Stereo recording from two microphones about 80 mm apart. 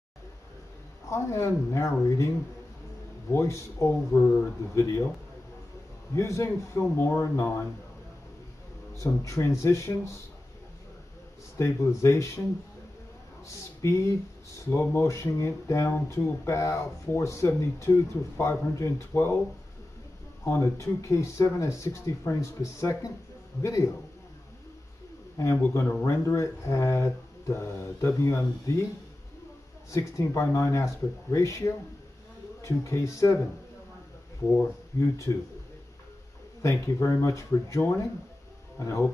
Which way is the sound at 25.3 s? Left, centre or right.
Left.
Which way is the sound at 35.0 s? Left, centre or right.
Left.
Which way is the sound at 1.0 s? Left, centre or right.
Left.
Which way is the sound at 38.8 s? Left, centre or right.
Left.